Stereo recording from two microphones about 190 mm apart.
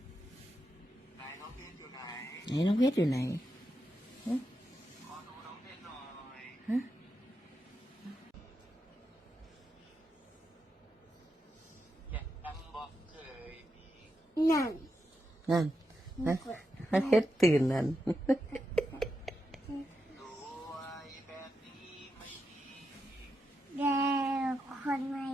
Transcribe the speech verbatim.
ไหนน้องเพชรอยู่ไหนไหนน้องเพชรอยู่ไหนฮะขอดูน้องเพชรหน่อยฮะยังบอกเคยมีนั่นนั่นนะน้องเพชรตื่นนั่นแล้วคนไม่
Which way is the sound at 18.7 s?
Centre (ahead or behind).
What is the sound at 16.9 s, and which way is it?
Speech, centre (ahead or behind).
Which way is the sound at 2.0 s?
20° left (ahead or behind).